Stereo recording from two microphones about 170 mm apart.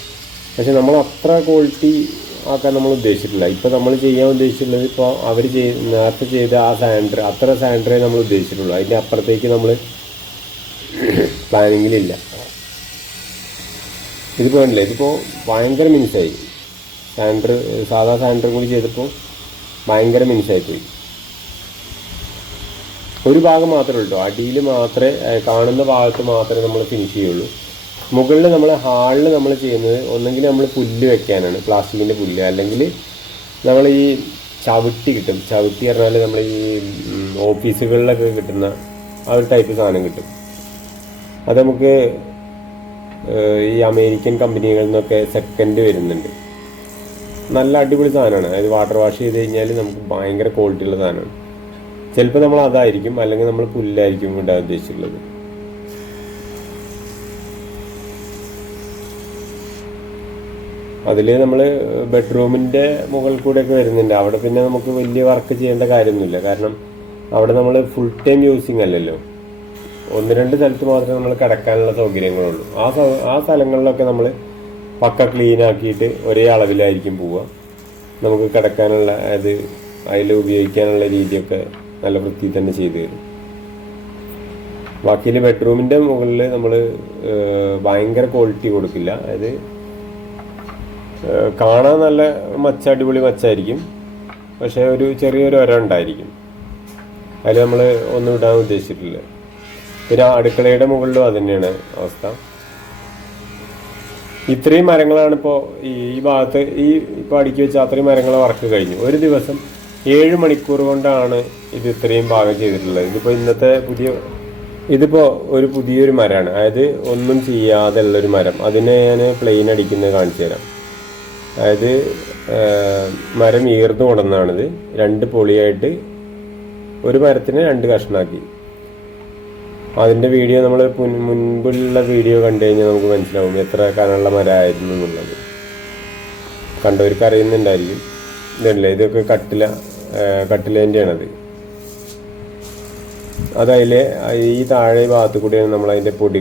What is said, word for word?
പക്ഷെ നമ്മൾ അത്ര ക്വാളിറ്റി ആക്കാൻ നമ്മൾ ഉദ്ദേശിച്ചിട്ടില്ല. ഇപ്പോൾ നമ്മൾ ചെയ്യാൻ ഉദ്ദേശിച്ചിട്ടുള്ളത് ഇപ്പോൾ അവർ ചെയ് നേരത്തെ ചെയ്ത ആ സാൻഡർ അത്ര സാൻഡറേ നമ്മൾ ഉദ്ദേശിച്ചിട്ടുള്ളൂ. അതിൻ്റെ അപ്പുറത്തേക്ക് നമ്മൾ പ്ലാനിങ്ങിലില്ല. ഇതിപ്പോൾ വേണ്ടില്ല, ഇതിപ്പോൾ ഭയങ്കര മിനുസായി. സാൻഡർ സാധാ സാൻഡറും കൂടി ചെയ്തപ്പോൾ ഭയങ്കര മിനുസായിപ്പോയി. ഒരു ഭാഗം മാത്രമേ ഉള്ളൂ, അടിയിൽ മാത്രമേ കാണുന്ന ഭാഗത്ത് മാത്രമേ നമ്മൾ ഫിനിഷ് ചെയ്യുള്ളൂ. മുകളിൽ നമ്മൾ ഹാളിൽ നമ്മൾ ചെയ്യുന്നത് ഒന്നെങ്കിൽ നമ്മൾ പുല്ല് വെക്കാനാണ്, പ്ലാസ്റ്റിക്കിൻ്റെ പുല്ല്, അല്ലെങ്കിൽ നമ്മൾ ഈ ചവിട്ടി കിട്ടും. ചവിട്ടി പറഞ്ഞാൽ നമ്മൾ ഈ ഓഫീസുകളിലൊക്കെ കിട്ടുന്ന ആ ഒരു ടൈപ്പ് സാധനം കിട്ടും. അത് നമുക്ക് ഈ അമേരിക്കൻ കമ്പനികളിൽ നിന്നൊക്കെ സെക്കൻഡ് വരുന്നുണ്ട്. നല്ല അടിപൊളി സാധനമാണ്. അതായത് വാട്ടർ വാഷ് ചെയ്ത് കഴിഞ്ഞാൽ നമുക്ക് ഭയങ്കര ക്വാളിറ്റി ഉള്ള സാധനമാണ്. ചിലപ്പോൾ നമ്മൾ അതായിരിക്കും, അല്ലെങ്കിൽ നമ്മൾ പുല്ലായിരിക്കും ഇടാൻ ഉദ്ദേശിച്ചിട്ടുള്ളത്. അതിൽ നമ്മൾ ബെഡ്റൂമിൻ്റെ മുകളിൽ കൂടെയൊക്കെ വരുന്നുണ്ട്. അവിടെ പിന്നെ നമുക്ക് വലിയ വർക്ക് ചെയ്യേണ്ട കാര്യമൊന്നുമില്ല. കാരണം അവിടെ നമ്മൾ ഫുൾ ടൈം യൂസിങ് അല്ലല്ലോ, ഒന്ന് രണ്ട് സ്ഥലത്ത് മാത്രമേ നമ്മൾ കിടക്കാനുള്ള സൗകര്യങ്ങളുള്ളൂ. ആ ആ സ്ഥലങ്ങളിലൊക്കെ നമ്മൾ പക്ക ക്ലീൻ ആക്കിയിട്ട് ഒരേ അളവിലായിരിക്കും പോവുക. നമുക്ക് കിടക്കാനുള്ള അത് അതിൽ ഉപയോഗിക്കാനുള്ള രീതിയൊക്കെ നല്ല വൃത്തിയിൽ തന്നെ ചെയ്തു തരും. ബാക്കിയിൽ ബെഡ്റൂമിൻ്റെ മുകളിൽ നമ്മൾ ഭയങ്കര ക്വാളിറ്റി കൊടുക്കില്ല. അതായത് കാണാൻ നല്ല മച്ച അടിപൊളി മച്ചായിരിക്കും, പക്ഷേ ഒരു ചെറിയൊരു ഒര ഉണ്ടായിരിക്കും. അതിൽ നമ്മൾ ഒന്നും ഇടാൻ ഉദ്ദേശിച്ചിട്ടില്ല. പിന്നെ അടുക്കളയുടെ മുകളിലും അത് തന്നെയാണ് അവസ്ഥ. ഇത്രയും മരങ്ങളാണ് ഇപ്പോൾ ഈ ഭാഗത്ത് ഈ ഇപ്പോൾ അടുക്കി വെച്ച അത്രയും മരങ്ങളെ വർക്ക് കഴിഞ്ഞു. ഒരു ദിവസം ഏഴ് മണിക്കൂർ കൊണ്ടാണ് ഇത് ഇത്രയും ഭാഗം ചെയ്തിട്ടുള്ളത്. ഇതിപ്പോൾ ഇന്നത്തെ പുതിയ ഇതിപ്പോൾ ഒരു പുതിയൊരു മരമാണ്. അതായത് ഒന്നും ചെയ്യാതെ ഉള്ളൊരു മരം. അതിനെ ഞാൻ പ്ലെയിൻ അടിക്കുന്നത് കാണിച്ചു തരാം. അതായത് മരം ഈർന്നു കൊണ്ടുവന്നാണിത്. രണ്ട് പൊളിയായിട്ട് ഒരു മരത്തിനെ രണ്ട് കഷ്ണാക്കി. അതിൻ്റെ വീഡിയോ നമ്മൾ മുൻപുള്ള വീഡിയോ കണ്ടു കഴിഞ്ഞാൽ നമുക്ക് മനസ്സിലാവും എത്ര കനമുള്ള മരമായിരുന്നു എന്നുള്ളത്. കണ്ടവർക്ക് അറിയുന്നുണ്ടായിരിക്കും. ഇതല്ലേ, ഇതൊക്കെ കട്ടില കട്ടിലേൻ്റെയാണത്. അതതിലെ ഈ താഴെ ഭാഗത്ത് കൂടിയാണ് നമ്മൾ അതിൻ്റെ പൊടി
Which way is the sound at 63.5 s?
20° right (ahead or behind).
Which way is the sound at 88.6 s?
20° right (ahead or behind).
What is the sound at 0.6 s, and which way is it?
Speech, 25° right (ahead or behind).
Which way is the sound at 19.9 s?
25° right (ahead or behind).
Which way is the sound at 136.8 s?
25° right (ahead or behind).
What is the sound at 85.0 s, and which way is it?
Speech, 30° right (ahead or behind).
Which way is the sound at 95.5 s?
20° right (ahead or behind).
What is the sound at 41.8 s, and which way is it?
Speech, 15° right (ahead or behind).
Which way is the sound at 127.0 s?
25° right (ahead or behind).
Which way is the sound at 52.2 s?
30° right (ahead or behind).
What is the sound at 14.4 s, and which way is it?
Speech, 25° right (ahead or behind).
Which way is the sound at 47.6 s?
25° right (ahead or behind).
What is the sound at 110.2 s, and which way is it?
A man's voice, 25° right (ahead or behind).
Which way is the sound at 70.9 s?
40° right (ahead or behind).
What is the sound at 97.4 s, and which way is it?
Speech, 30° right (ahead or behind).